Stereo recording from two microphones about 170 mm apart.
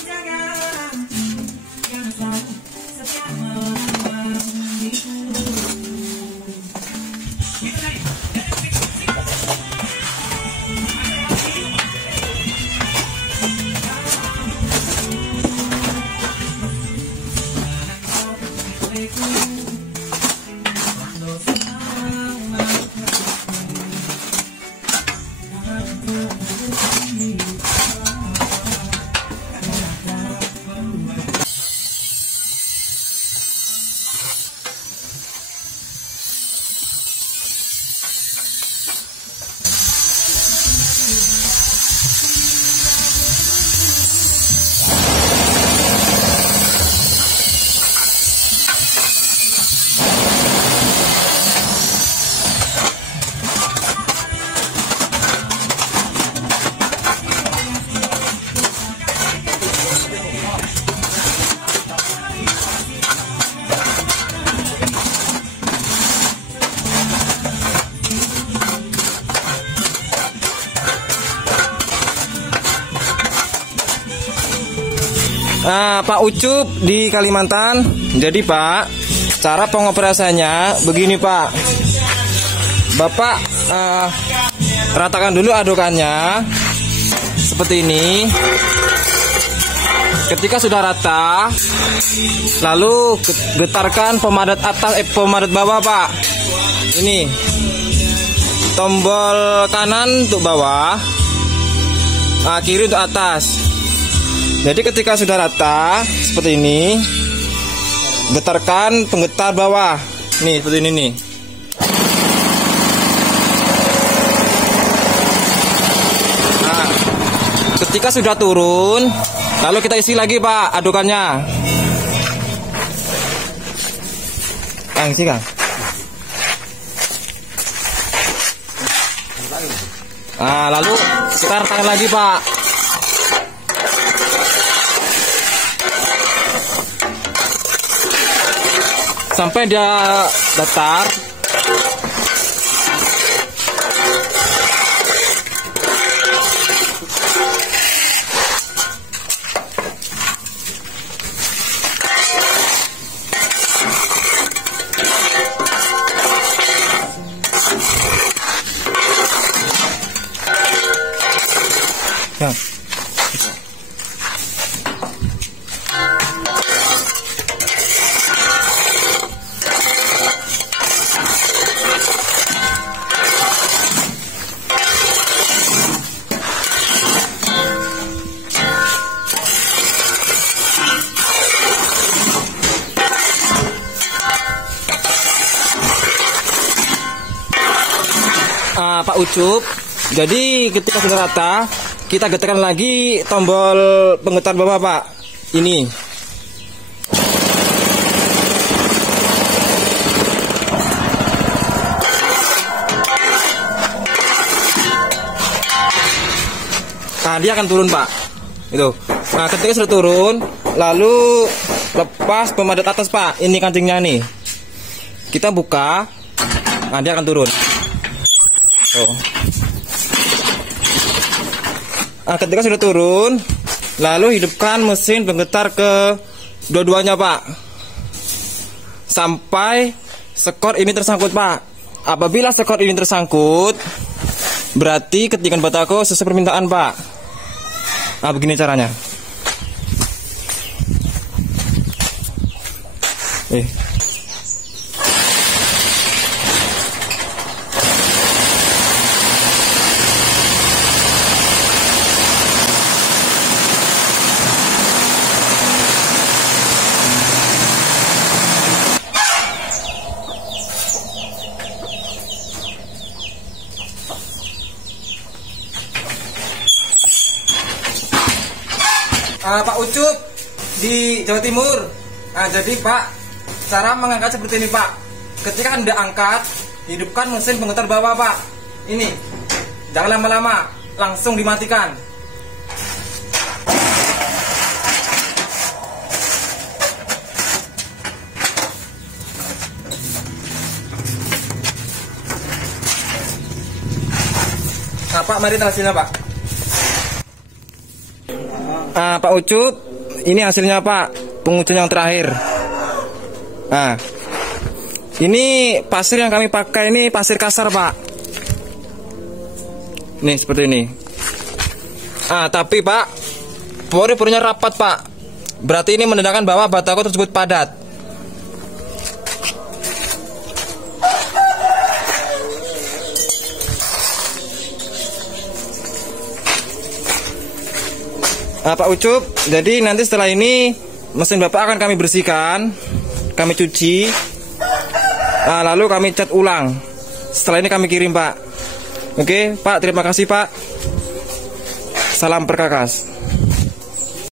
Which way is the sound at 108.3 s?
Centre (ahead or behind).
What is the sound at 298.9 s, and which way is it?
A man's voice, 5° right (ahead or behind).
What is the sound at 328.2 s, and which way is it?
A man's voice, centre (ahead or behind).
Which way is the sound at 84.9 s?
Centre (ahead or behind).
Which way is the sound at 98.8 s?
Centre (ahead or behind).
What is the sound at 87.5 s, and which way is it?
A man's voice, 5° right (ahead or behind).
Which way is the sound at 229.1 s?
5° right (ahead or behind).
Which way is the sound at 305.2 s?
5° right (ahead or behind).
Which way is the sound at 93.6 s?
5° left (ahead or behind).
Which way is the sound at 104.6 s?
Centre (ahead or behind).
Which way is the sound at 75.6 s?
5° right (ahead or behind).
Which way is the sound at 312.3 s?
5° right (ahead or behind).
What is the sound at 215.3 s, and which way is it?
Speech, 5° right (ahead or behind).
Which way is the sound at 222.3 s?
Centre (ahead or behind).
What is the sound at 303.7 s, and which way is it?
Speech, 5° right (ahead or behind).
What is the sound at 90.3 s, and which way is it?
A man's voice, 5° right (ahead or behind).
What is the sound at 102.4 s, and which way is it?
A man's voice, centre (ahead or behind).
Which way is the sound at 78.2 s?
5° right (ahead or behind).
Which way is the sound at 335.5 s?
5° right (ahead or behind).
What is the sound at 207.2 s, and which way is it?
Speech, centre (ahead or behind).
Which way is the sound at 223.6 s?
Centre (ahead or behind).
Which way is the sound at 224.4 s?
Centre (ahead or behind).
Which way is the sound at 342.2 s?
5° right (ahead or behind).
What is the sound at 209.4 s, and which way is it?
Speech, centre (ahead or behind).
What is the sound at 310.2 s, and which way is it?
Speech, 10° right (ahead or behind).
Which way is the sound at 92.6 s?
10° left (ahead or behind).